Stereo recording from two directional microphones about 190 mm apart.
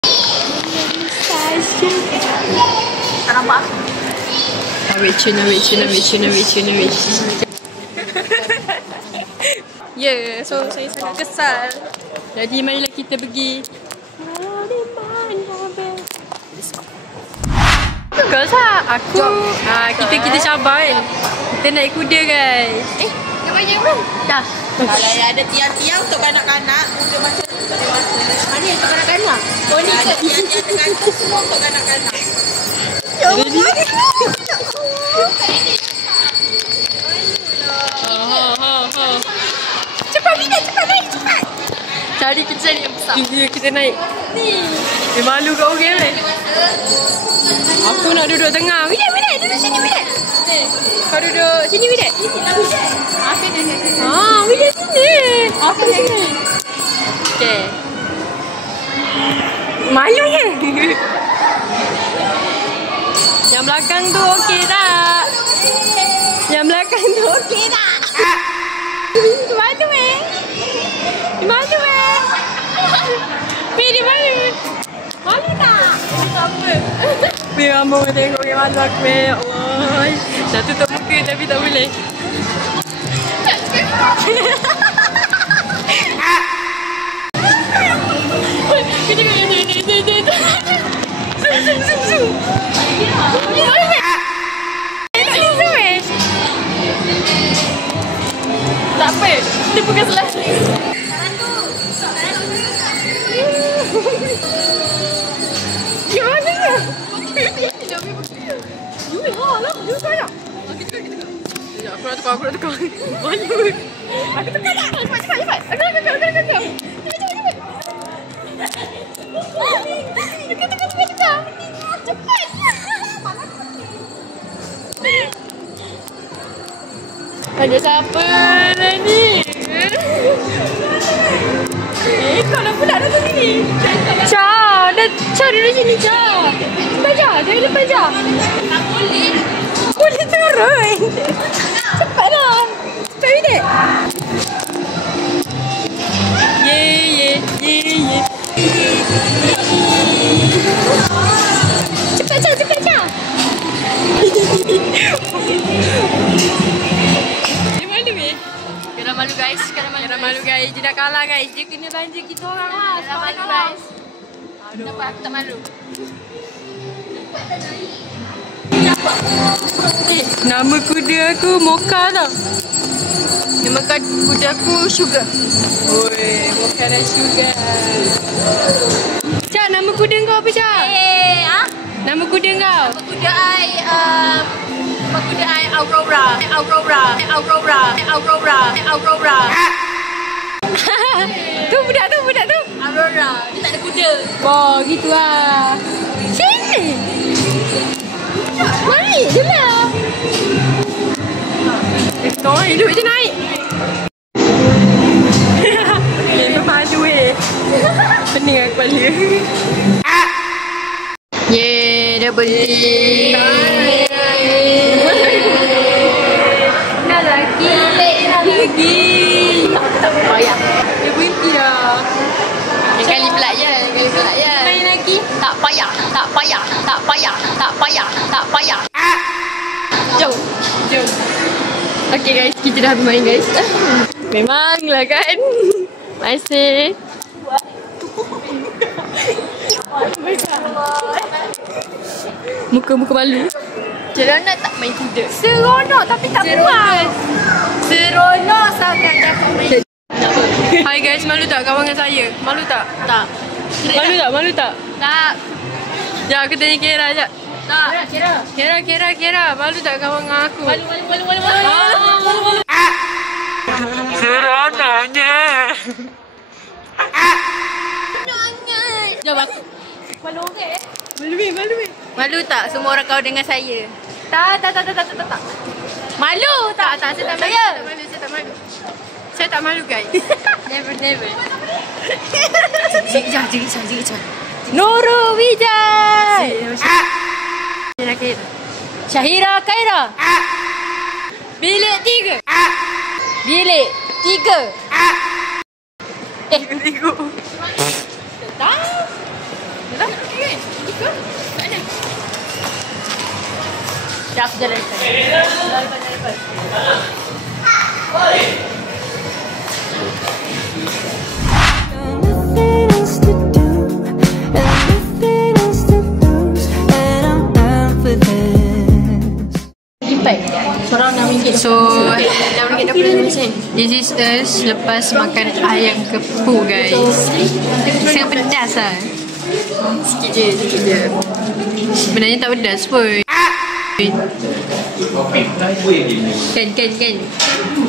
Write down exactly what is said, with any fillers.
Kenapa? Vicino, vicino, vicino, vicino, vicino. Ya, yeah, so saya sangat kesal. Jadi marilah kita pergi. Guys, aku ah kita kita cabar kan. Kita naik kuda guys. Eh, dah bayar belum? Dah. Kalau ada tiang-tiang untuk kanak-kanak, untuk macam mana untuk kanak-kanak? Oh ni ada tiang-tiang tergantung semua untuk kanak-kanak. Ya Allah. Ha ha ha. Cepat Lina, cepat naik, cepat. Cari kita cari yang besar. Ini kita naik. Ni. Dia malu kat orang kan. Aku nak duduk tengah. Widat, Widat, duduk sini Widat. Kau duduk sini Widat. Inilah Widat. Aku dah dah. Ah, Widat sini. Aku sini. Okey. Malu ke? Yang belakang tu okey tak? Yang belakang tu okey tak? Malu eh? Malu eh? Pilih malu. Malu tak? Apa? Biar Amor tengok yang malu aku eh. Ya Allah. Dah tutup muka tapi tak boleh. Kita kena ni ni ni ni. Zoom zoom zoom zoom. Tak apa. Dia bukan selesai. Gimana ya? Ini hal lah. Dia saya. Kita kita. Ya, aku nak tukar, aku nak tukar. Malu. Aku tukar tak? Cepat cepat cepat. Aku nak tukar, aku nak tukar. Cepat cepat cepat. Tukar tukar tukar tukar. Cepat. Ada siapa lah ni? Eh, kalau pula datang sini. Cha, dah Cha duduk sini Cha. Cepat Cha, jangan lepas Cha. Tak boleh. Boleh turun. Cepatlah. Cepat Widat. Ye ye ye ye. Cepat Cha, cepat Cha. Dia malu eh? Kena malu guys, kena malu. Kena malu guys. Dia dah kalah guys. Dia kena belanja kita orang lah. Kena malu guys. Aduh. Kenapa aku tak malu? Eh, nama kuda aku Mocha tau. Nama kuda aku Sugar. Oi, Mocha dan Sugar. Cak, nama kuda kau apa Cak? Eh, ha? Nama kuda kau? Nama kuda I, um, Maksudnya ay Aurora, Aurora, Aurora, Aurora, Aurora. Tu budak tu, budak tu. Aurora, dia tak ada kuda. Oh, gitu lah. Sini. Naik je lah. Eh, kau hidup je naik. Dia malu eh. Pening lah kepala. Yeay, dah berhenti. Nak lagi, nak lagi. Tak payah. Dia berhenti dah. Yang kali pelak je, yang kali pelak je. Main lagi. Tak payah, tak payah, tak payah, tak payah, tak payah. Jom. Jom. Okay guys, kita dah habis main guys. Memanglah kan. Masih. Muka-muka malu. Seronok tak main kuda? Seronok tapi tak puas. Seronok sangat dapat main. Hai guys, malu tak kawan dengan saya? Malu tak? Tak. Malu tak? Malu tak? Tak. Sekejap aku tanya Kira sekejap. Tak. Kira. Kira, Kira, Kira. Malu tak kawan dengan aku? Malu, malu, malu, malu, malu. Malu, malu. Seronoknya. Jom aku. Malu ke? Malu ni, malu ni. Malu tak semua orang kawan dengan saya? Tak, tak, tak, tak, tak, tak, tak. Malu tak? Tak, saya tak malu. Saya tak malu, saya tak malu. Saya tak malu guys. Never, never. Sekejap, sekejap, sekejap. Nurul Wijaya. Syahira Khaira. Syahira Khaira. Bilik tiga. Bilik tiga. Eh, tiga. Tak. Tak. Okay. Tiga. Mana? Dah aku jalan. Jalan depan, jalan depan. Oi. So, this is us lepas makan ayam kepu guys. Sangat pedas lah. Sikit je, sikit je. Sebenarnya tak pedas pun. Kan, kan, kan.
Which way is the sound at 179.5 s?
35° right (ahead or behind).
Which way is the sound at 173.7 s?
5° left (ahead or behind).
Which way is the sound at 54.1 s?
Centre (ahead or behind).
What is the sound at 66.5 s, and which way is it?
Speech, 45° right (ahead or behind).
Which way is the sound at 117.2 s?
35° right (ahead or behind).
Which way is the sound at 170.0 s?
15° left (ahead or behind).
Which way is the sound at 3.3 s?
15° left (ahead or behind).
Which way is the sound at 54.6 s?
10° right (ahead or behind).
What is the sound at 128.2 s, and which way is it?
Female singing, 15° right (ahead or behind).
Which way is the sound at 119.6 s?
20° right (ahead or behind).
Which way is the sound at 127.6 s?
45° right (ahead or behind).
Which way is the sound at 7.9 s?
15° left (ahead or behind).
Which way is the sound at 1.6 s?
10° left (ahead or behind).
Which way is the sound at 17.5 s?
Centre (ahead or behind).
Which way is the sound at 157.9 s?
50° left (ahead or behind).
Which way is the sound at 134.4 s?
10° left (ahead or behind).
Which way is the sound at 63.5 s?
15° right (ahead or behind).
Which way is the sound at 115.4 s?
15° left (ahead or behind).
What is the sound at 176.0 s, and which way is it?
Jingle bell, 20° left (ahead or behind).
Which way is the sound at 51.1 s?
15° left (ahead or behind).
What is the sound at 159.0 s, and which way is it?
A woman's voice, 10° left (ahead or behind).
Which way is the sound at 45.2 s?
10° left (ahead or behind).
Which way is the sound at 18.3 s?
10° left (ahead or behind).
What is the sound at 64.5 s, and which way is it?
Music, 5° right (ahead or behind).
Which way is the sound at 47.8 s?
30° left (ahead or behind).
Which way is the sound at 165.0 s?
20° right (ahead or behind).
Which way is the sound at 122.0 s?
35° right (ahead or behind).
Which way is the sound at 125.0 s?
50° right (ahead or behind).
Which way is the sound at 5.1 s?
30° left (ahead or behind).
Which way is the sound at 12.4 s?
40° left (ahead or behind).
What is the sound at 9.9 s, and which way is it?
Speech, 5° left (ahead or behind).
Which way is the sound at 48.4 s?
5° left (ahead or behind).